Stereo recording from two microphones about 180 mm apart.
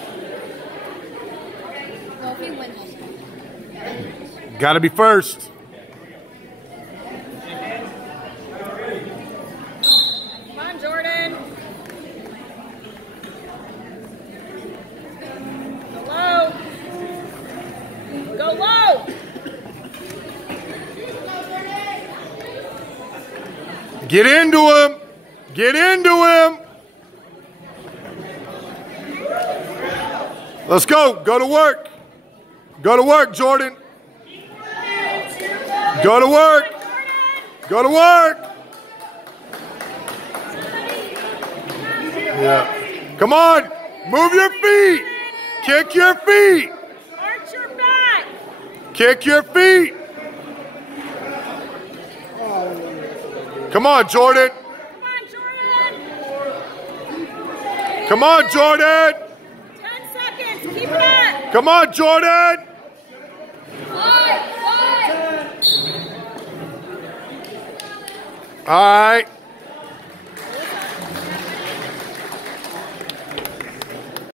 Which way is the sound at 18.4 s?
70° right (ahead or behind).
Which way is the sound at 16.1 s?
75° right (ahead or behind).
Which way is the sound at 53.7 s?
Centre (ahead or behind).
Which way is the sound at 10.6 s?
70° right (ahead or behind).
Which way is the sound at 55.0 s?
75° right (ahead or behind).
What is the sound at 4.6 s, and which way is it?
Speech, 5° right (ahead or behind).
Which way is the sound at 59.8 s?
70° right (ahead or behind).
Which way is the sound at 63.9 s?
75° right (ahead or behind).